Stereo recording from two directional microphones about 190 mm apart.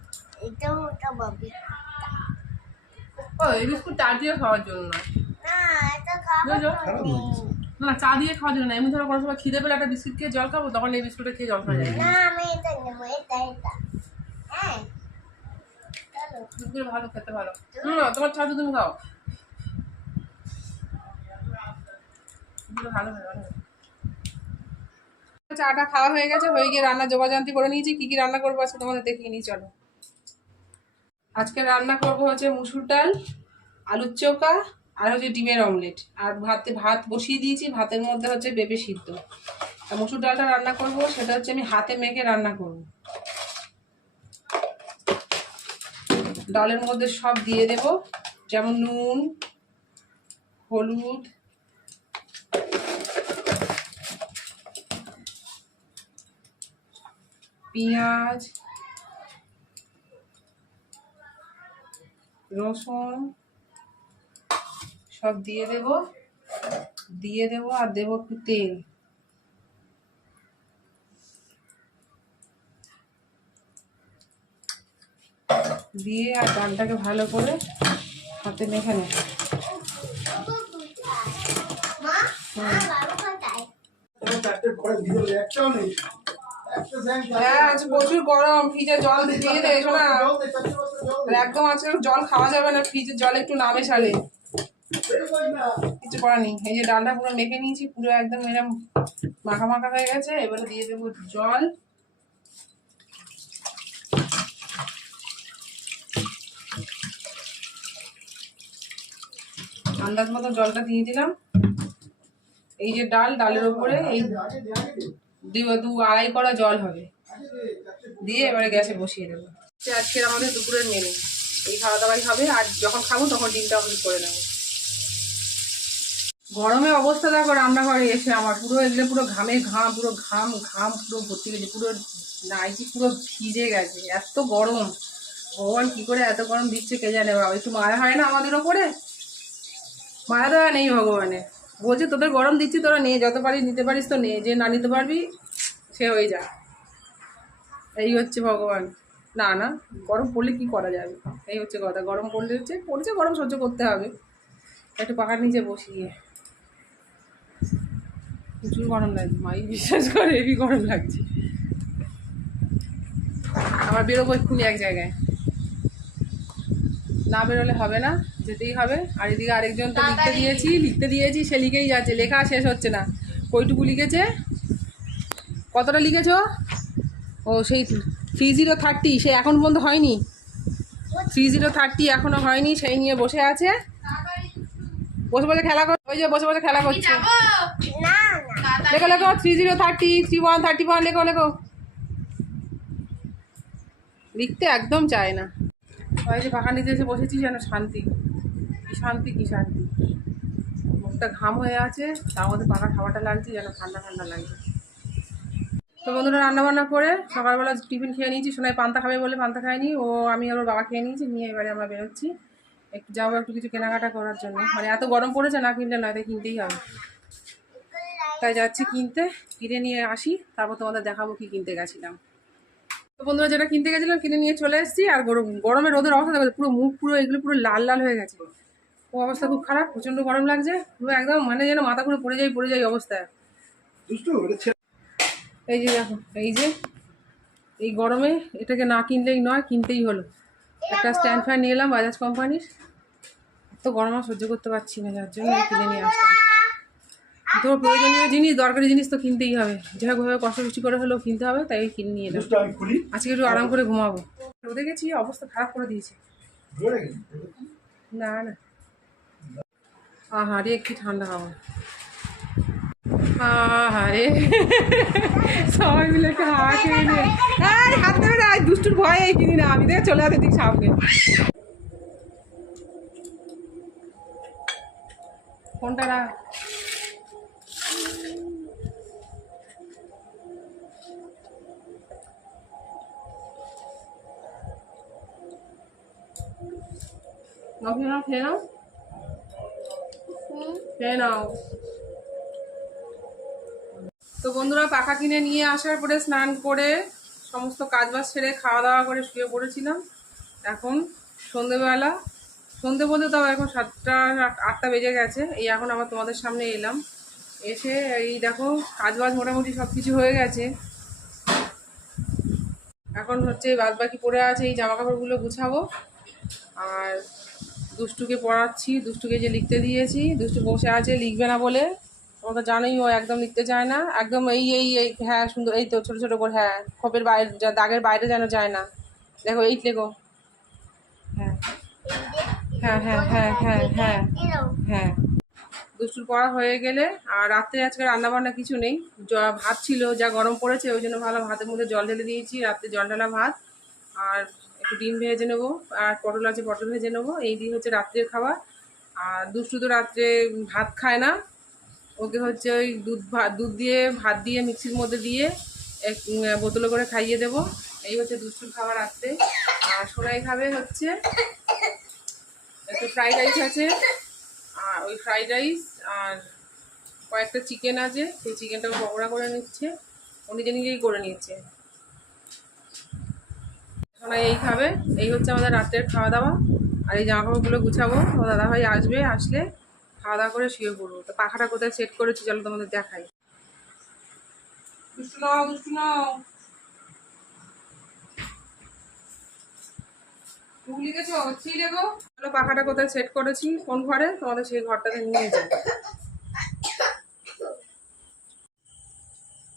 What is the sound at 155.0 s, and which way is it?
Speech, 15° right (ahead or behind).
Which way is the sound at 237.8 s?
Centre (ahead or behind).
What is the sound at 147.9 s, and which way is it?
Speech, centre (ahead or behind).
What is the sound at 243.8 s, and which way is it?
A child's voice, 5° right (ahead or behind).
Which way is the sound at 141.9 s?
5° right (ahead or behind).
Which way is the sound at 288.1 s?
10° right (ahead or behind).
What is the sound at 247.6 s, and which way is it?
A child's voice, centre (ahead or behind).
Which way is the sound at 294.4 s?
Centre (ahead or behind).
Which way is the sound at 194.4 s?
Centre (ahead or behind).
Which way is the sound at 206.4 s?
10° right (ahead or behind).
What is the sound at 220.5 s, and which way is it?
A woman's voice, 10° right (ahead or behind).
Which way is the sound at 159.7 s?
Centre (ahead or behind).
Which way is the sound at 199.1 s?
10° right (ahead or behind).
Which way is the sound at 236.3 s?
Centre (ahead or behind).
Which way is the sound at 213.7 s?
5° right (ahead or behind).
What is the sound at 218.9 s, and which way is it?
A woman's voice, 15° right (ahead or behind).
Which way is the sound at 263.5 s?
5° right (ahead or behind).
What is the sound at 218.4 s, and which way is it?
A woman's voice, centre (ahead or behind).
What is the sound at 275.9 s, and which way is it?
Speech, 10° left (ahead or behind).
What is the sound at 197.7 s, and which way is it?
Speech, 5° right (ahead or behind).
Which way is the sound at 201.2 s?
10° right (ahead or behind).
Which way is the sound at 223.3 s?
10° right (ahead or behind).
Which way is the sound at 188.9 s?
5° left (ahead or behind).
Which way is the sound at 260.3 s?
10° right (ahead or behind).